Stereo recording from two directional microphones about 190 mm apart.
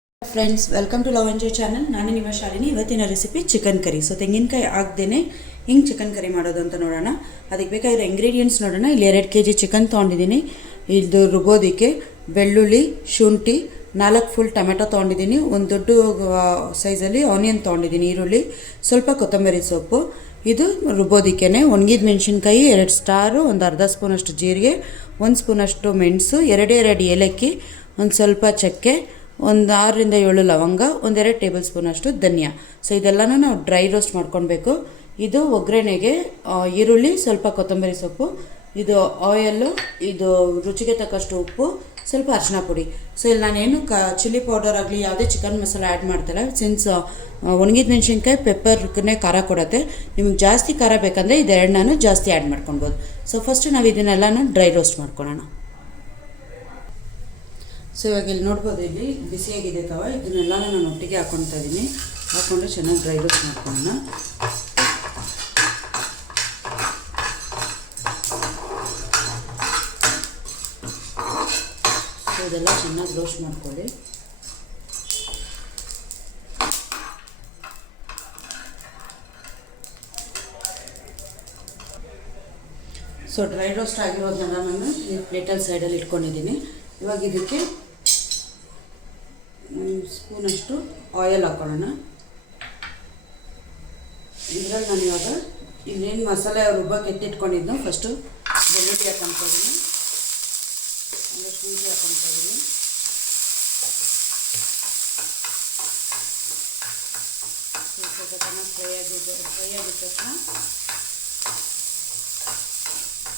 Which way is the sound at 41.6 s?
20° left (ahead or behind).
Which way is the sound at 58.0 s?
20° right (ahead or behind).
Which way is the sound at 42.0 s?
45° left (ahead or behind).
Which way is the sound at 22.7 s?
45° left (ahead or behind).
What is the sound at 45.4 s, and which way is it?
A woman's voice, 45° left (ahead or behind).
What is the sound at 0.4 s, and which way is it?
A woman's voice, 15° left (ahead or behind).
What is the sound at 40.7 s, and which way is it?
Speech, 40° left (ahead or behind).